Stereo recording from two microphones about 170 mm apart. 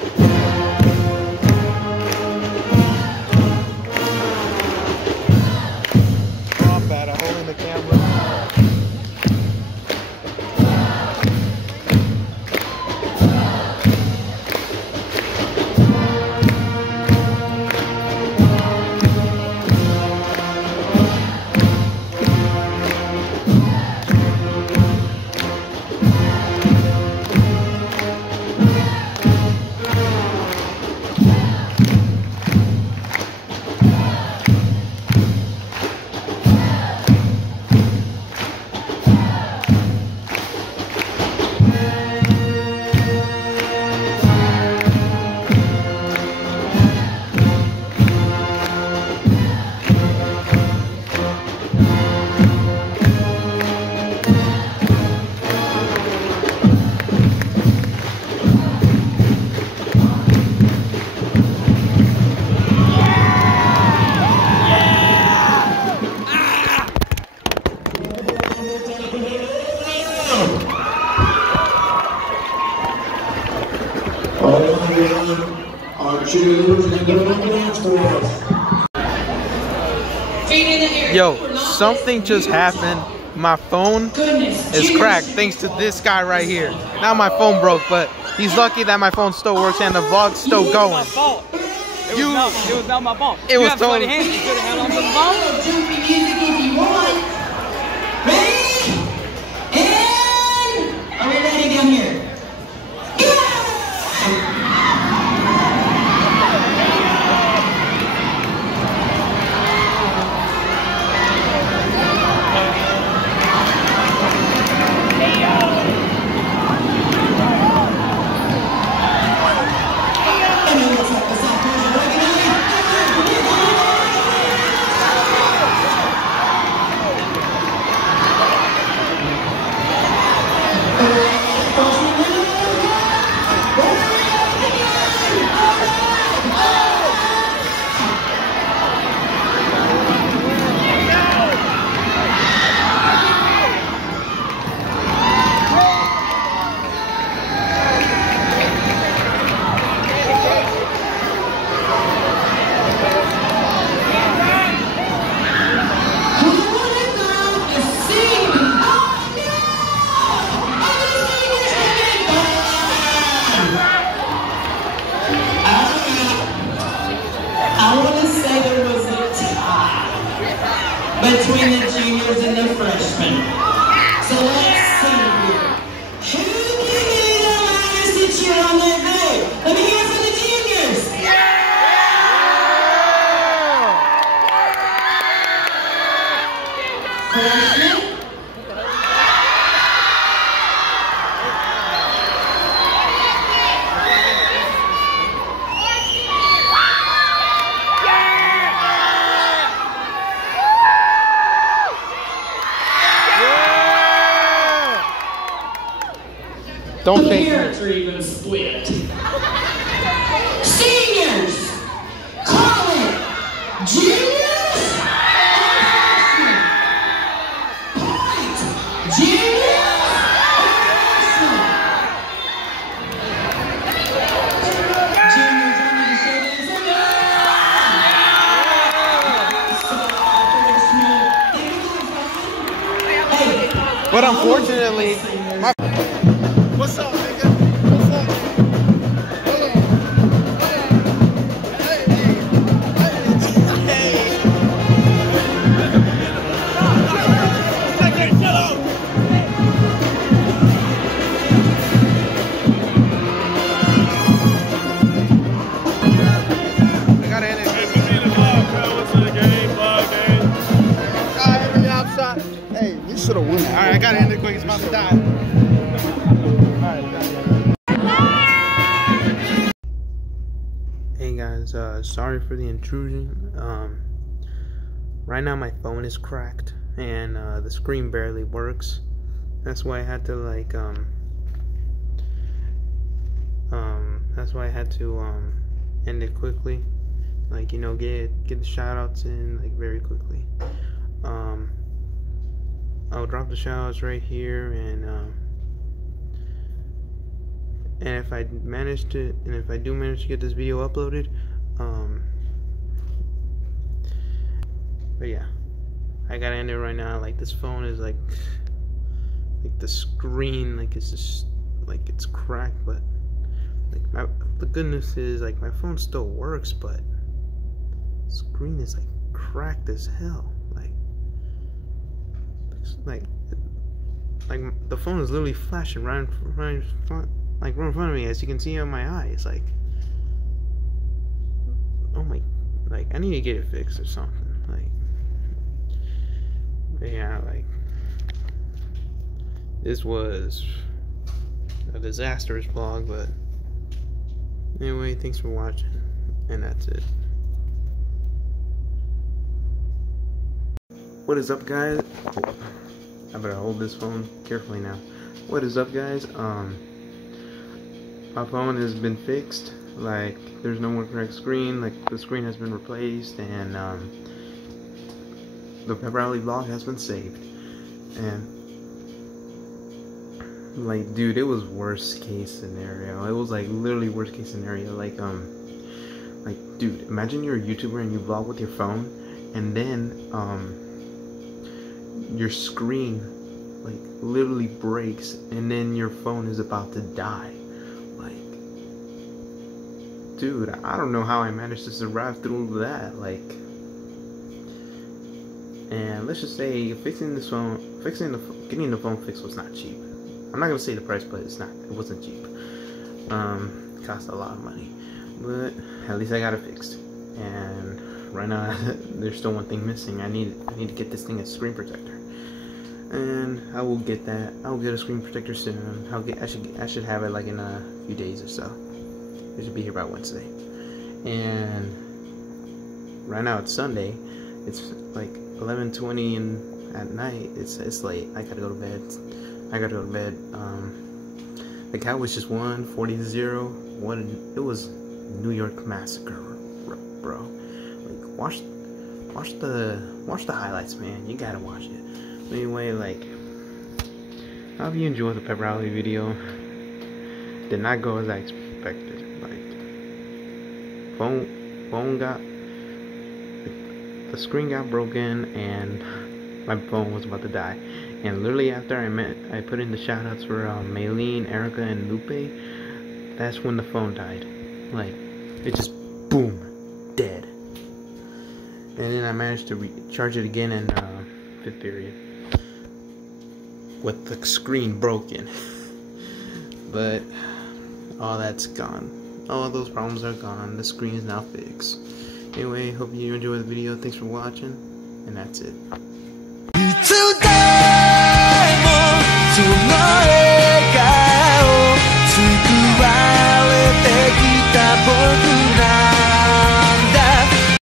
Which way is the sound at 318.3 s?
25° right (ahead or behind).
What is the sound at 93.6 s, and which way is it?
Speech, centre (ahead or behind).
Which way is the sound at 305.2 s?
Centre (ahead or behind).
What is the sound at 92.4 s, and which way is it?
Speech, 10° right (ahead or behind).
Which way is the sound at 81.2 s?
5° right (ahead or behind).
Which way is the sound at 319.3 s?
10° right (ahead or behind).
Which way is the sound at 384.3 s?
5° right (ahead or behind).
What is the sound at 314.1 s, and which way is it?
Speech, 10° right (ahead or behind).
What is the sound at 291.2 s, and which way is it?
Speech, 5° right (ahead or behind).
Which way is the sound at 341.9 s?
Centre (ahead or behind).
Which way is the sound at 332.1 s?
10° right (ahead or behind).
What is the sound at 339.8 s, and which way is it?
Speech, 10° right (ahead or behind).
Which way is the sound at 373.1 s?
10° right (ahead or behind).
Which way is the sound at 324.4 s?
5° right (ahead or behind).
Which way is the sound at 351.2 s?
15° right (ahead or behind).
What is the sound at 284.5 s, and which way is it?
Speech, 10° right (ahead or behind).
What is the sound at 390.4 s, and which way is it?
Speech, 10° right (ahead or behind).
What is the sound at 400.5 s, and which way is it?
Speech, 15° right (ahead or behind).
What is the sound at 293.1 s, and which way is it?
Speech, 10° right (ahead or behind).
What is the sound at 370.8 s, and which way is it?
Speech, 10° right (ahead or behind).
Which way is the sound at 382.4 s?
5° right (ahead or behind).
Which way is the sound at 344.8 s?
15° right (ahead or behind).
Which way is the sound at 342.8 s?
15° right (ahead or behind).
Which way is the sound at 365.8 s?
5° right (ahead or behind).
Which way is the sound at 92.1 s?
Centre (ahead or behind).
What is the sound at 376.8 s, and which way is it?
Speech, centre (ahead or behind).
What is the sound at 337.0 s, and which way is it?
Speech, 5° right (ahead or behind).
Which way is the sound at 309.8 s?
5° right (ahead or behind).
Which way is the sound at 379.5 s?
Centre (ahead or behind).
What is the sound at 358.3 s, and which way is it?
Speech, centre (ahead or behind).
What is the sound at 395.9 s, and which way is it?
Speech, 15° right (ahead or behind).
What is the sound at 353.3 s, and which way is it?
Speech, 10° right (ahead or behind).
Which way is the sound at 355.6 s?
Centre (ahead or behind).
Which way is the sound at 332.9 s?
5° right (ahead or behind).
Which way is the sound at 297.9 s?
5° right (ahead or behind).